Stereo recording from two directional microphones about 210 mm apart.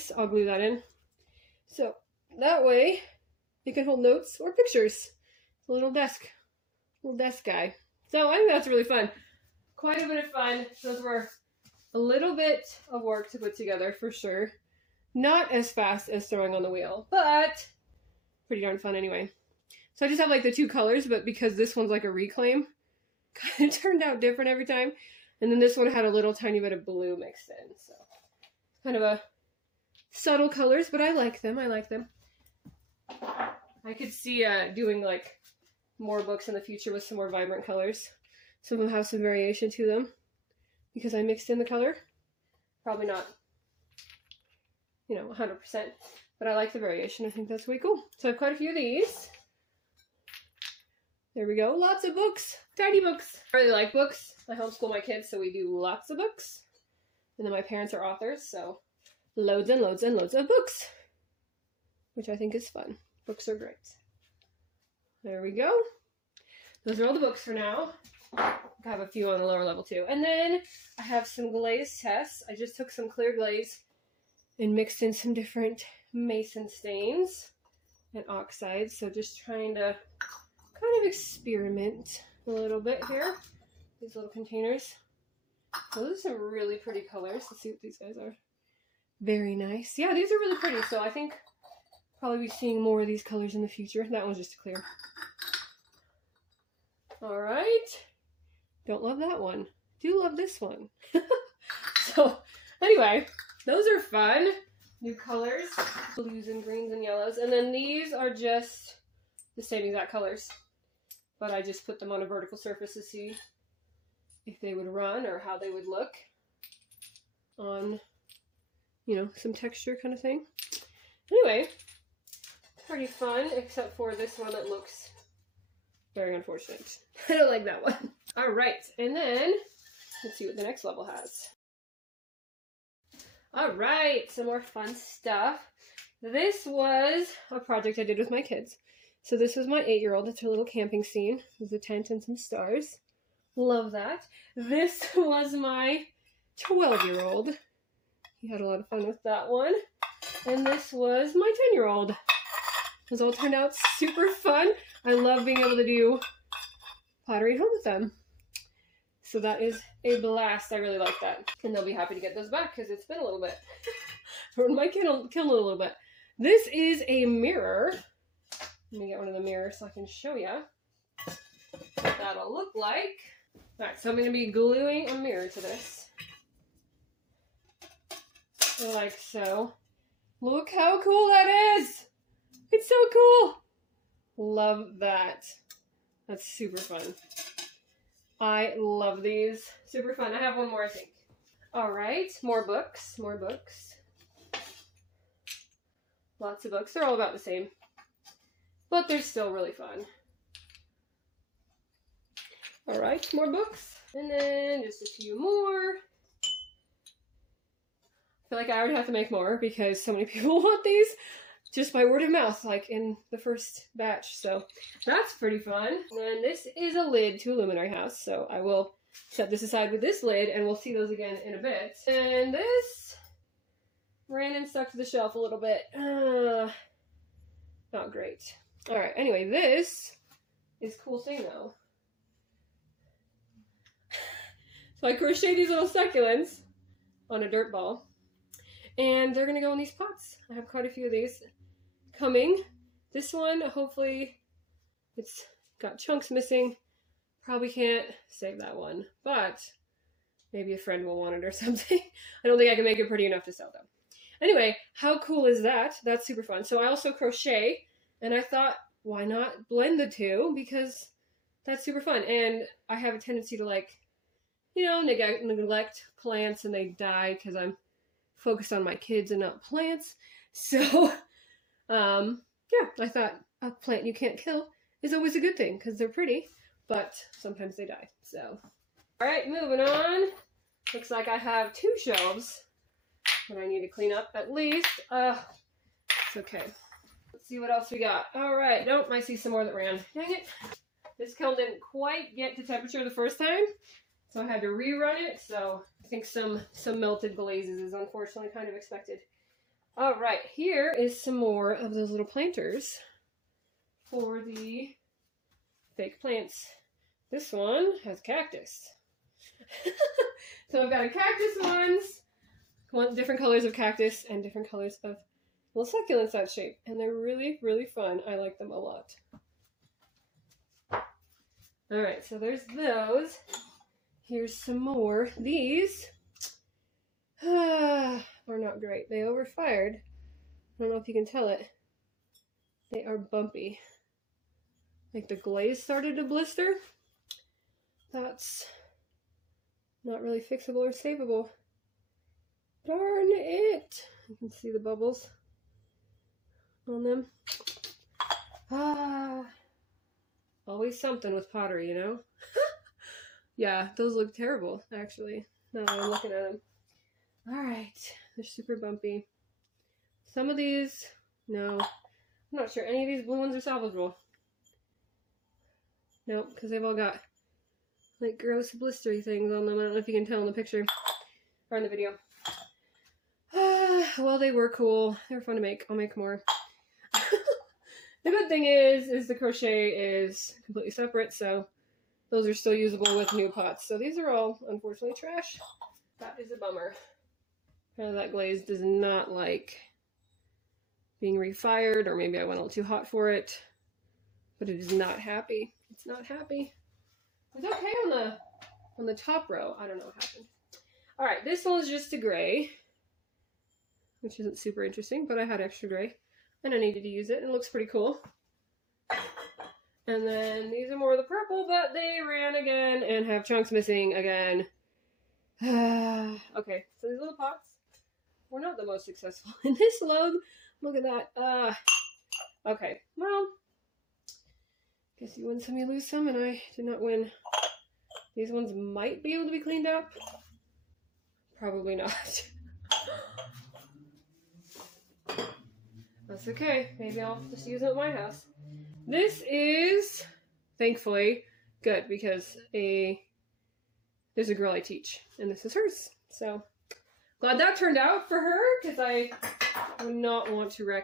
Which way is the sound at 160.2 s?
30° right (ahead or behind).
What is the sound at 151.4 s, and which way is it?
Speech, 30° right (ahead or behind).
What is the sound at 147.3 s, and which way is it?
Speech, 40° right (ahead or behind).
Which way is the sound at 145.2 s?
20° right (ahead or behind).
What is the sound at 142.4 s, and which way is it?
Speech, 40° right (ahead or behind).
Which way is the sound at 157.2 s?
40° right (ahead or behind).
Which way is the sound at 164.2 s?
30° right (ahead or behind).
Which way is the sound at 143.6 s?
20° right (ahead or behind).